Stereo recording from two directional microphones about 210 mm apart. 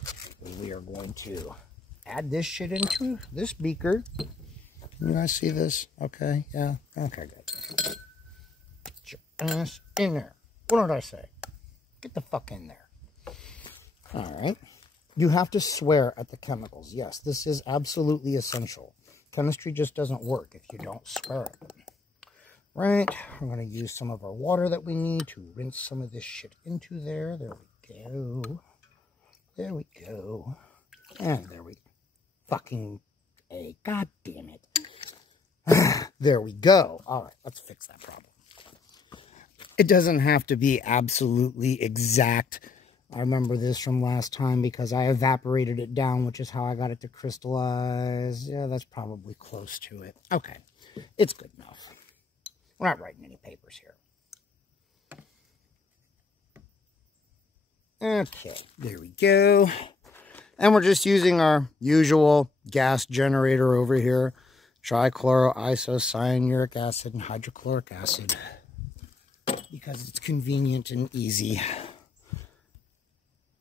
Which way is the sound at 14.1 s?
25° left (ahead or behind).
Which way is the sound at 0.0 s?
20° left (ahead or behind).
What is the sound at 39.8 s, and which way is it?
Speech, 40° left (ahead or behind).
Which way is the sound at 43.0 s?
20° left (ahead or behind).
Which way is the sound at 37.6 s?
40° left (ahead or behind).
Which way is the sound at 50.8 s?
20° left (ahead or behind).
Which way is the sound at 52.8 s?
Centre (ahead or behind).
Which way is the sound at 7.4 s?
Centre (ahead or behind).